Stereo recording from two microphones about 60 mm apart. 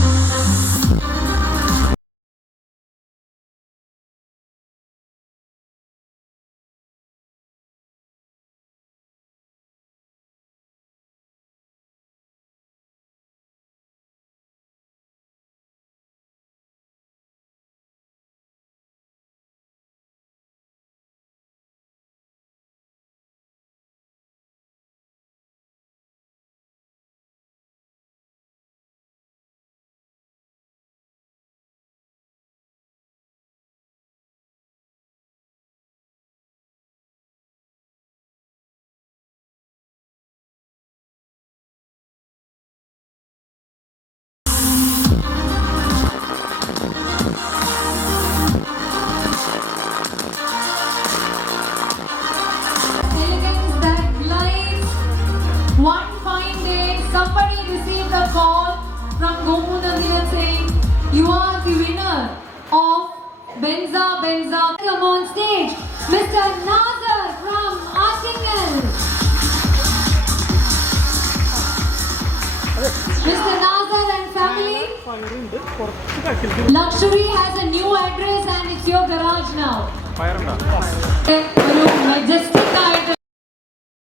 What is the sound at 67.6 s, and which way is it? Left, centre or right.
Music, right.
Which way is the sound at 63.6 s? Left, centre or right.
Right.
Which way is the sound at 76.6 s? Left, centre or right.
Right.